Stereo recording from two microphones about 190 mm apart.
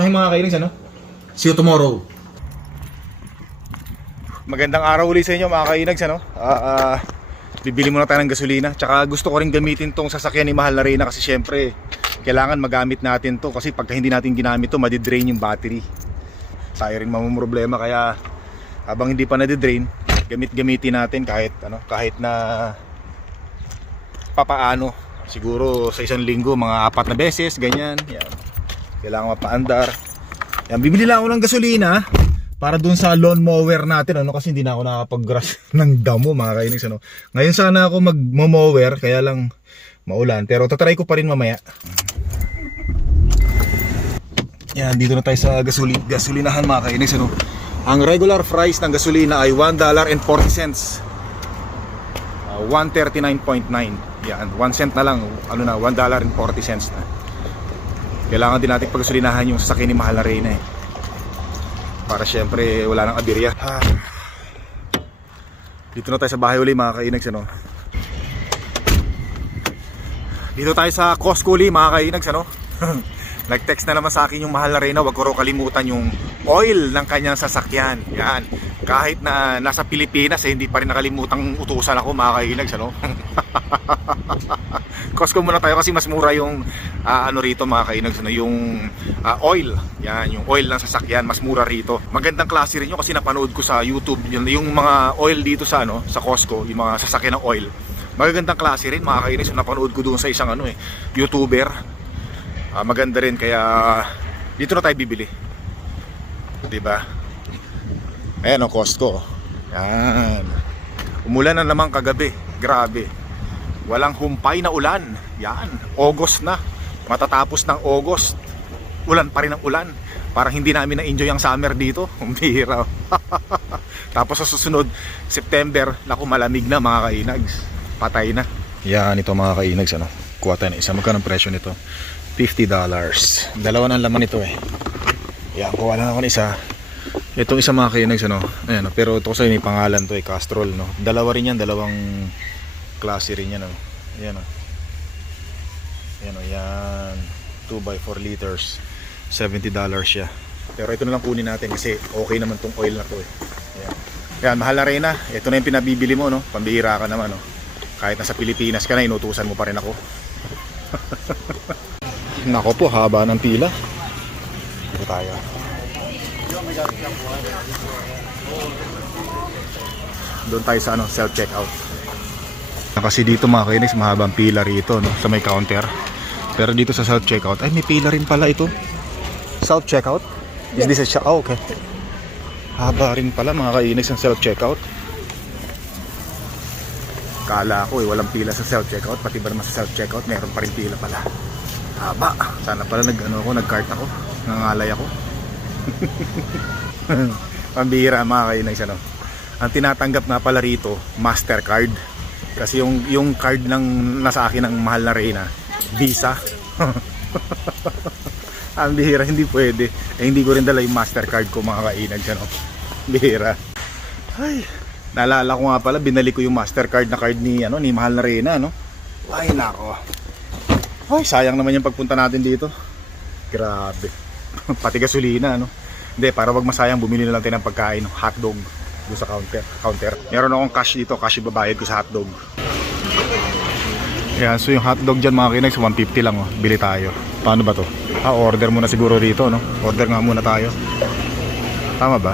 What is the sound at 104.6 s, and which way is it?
Speech, centre (ahead or behind).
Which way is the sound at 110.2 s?
45° right (ahead or behind).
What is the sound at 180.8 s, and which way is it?
Speech, 10° left (ahead or behind).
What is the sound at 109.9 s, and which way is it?
Speech, 60° right (ahead or behind).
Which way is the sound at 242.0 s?
5° left (ahead or behind).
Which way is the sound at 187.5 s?
10° right (ahead or behind).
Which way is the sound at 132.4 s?
15° right (ahead or behind).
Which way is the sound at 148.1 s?
15° right (ahead or behind).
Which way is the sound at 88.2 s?
10° right (ahead or behind).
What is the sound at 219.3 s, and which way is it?
Speech, 20° right (ahead or behind).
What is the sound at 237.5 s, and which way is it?
Speech, 30° right (ahead or behind).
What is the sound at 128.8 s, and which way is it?
A man's voice, 15° right (ahead or behind).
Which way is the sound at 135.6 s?
5° right (ahead or behind).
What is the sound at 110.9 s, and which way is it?
A man's voice, 5° right (ahead or behind).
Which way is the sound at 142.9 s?
15° right (ahead or behind).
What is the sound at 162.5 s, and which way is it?
Speech, 25° right (ahead or behind).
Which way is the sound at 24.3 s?
5° left (ahead or behind).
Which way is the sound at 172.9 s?
15° right (ahead or behind).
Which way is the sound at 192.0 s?
10° right (ahead or behind).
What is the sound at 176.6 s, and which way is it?
Speech, 25° right (ahead or behind).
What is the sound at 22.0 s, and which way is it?
Speech, 10° left (ahead or behind).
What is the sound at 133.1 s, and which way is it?
Speech, 25° right (ahead or behind).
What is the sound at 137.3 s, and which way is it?
Speech, 25° right (ahead or behind).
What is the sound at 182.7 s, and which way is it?
Speech, 15° right (ahead or behind).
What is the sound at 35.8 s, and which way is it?
A man's voice, 15° right (ahead or behind).